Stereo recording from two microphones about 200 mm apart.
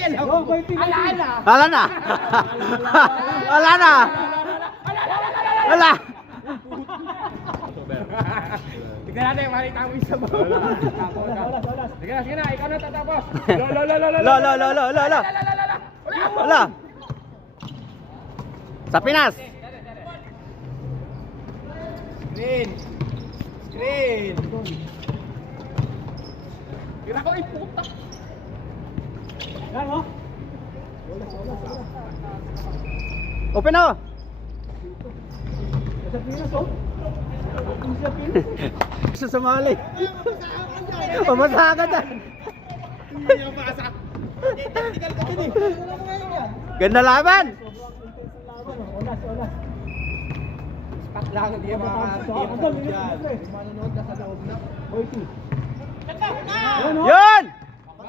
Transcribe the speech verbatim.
Ala na. Ala na. Ala na. Ala. Tignan natin, makita mo isa mo. Sige na, sige na, ikaw na tatapos. Lo, lo, lo, lo, lo, lo, lo, lo, lo, lo. Wala. Sa Pinas. Screen. Screen. Kira ko ay puta. Yan mo. Open na. Sa Pinas oh. Sa Somali. O masaga dyan. Hindi ako makasak. Ganda laban. Olas, olas. Spat lang, hindi makakakita dyan. Manonood na sa loob na. Yun!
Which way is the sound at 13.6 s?
50° right (ahead or behind).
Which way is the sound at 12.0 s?
55° right (ahead or behind).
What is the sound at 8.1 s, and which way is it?
A man's voice, 55° right (ahead or behind).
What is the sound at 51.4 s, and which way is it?
Speech, 45° right (ahead or behind).